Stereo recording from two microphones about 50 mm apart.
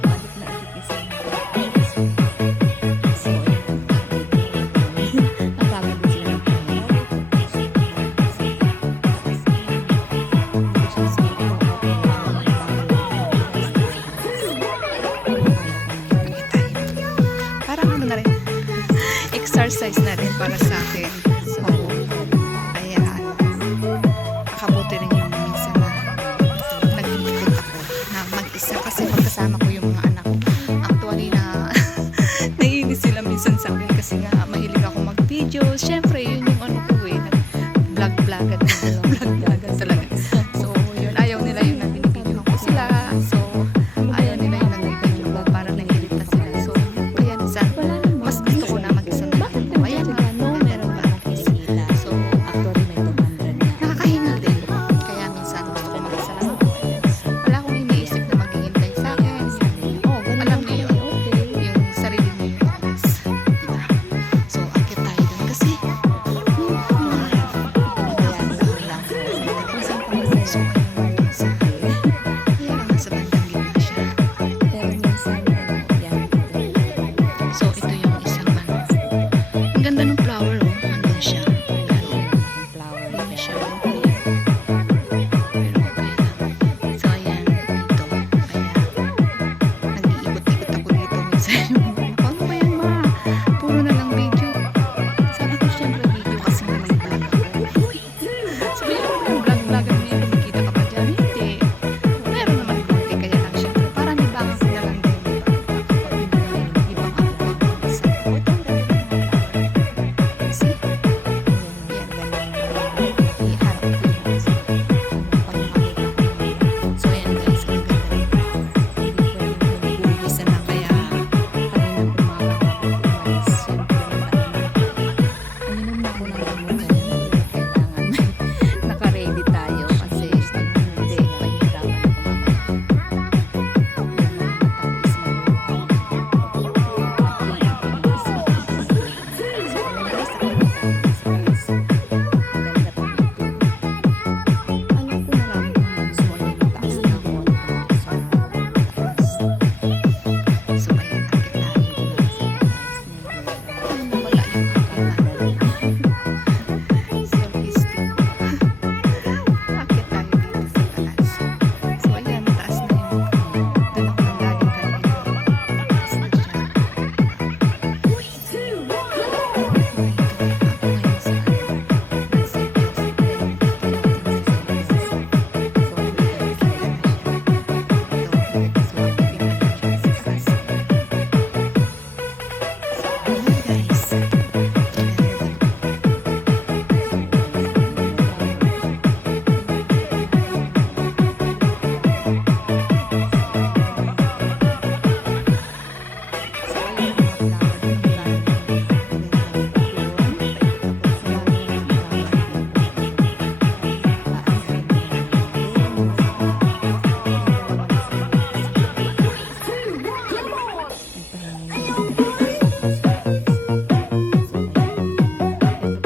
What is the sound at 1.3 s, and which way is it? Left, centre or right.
Music, left.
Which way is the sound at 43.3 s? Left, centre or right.
Left.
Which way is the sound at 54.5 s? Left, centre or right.
Left.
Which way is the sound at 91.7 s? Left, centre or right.
Left.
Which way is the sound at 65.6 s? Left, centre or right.
Left.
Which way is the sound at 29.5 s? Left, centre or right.
Left.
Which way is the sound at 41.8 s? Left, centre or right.
Left.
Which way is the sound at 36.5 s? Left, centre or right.
Left.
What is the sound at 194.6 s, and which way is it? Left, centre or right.
Music, left.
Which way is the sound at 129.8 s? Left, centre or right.
Left.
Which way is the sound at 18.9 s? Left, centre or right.
Centre.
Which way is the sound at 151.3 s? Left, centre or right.
Left.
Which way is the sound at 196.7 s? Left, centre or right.
Left.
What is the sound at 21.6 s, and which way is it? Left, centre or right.
Music, left.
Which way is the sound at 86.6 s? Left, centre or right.
Left.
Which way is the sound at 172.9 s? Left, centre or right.
Left.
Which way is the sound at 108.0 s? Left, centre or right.
Left.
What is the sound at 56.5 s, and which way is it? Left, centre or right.
Music, left.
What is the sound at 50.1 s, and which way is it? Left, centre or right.
Music, left.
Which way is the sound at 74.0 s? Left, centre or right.
Left.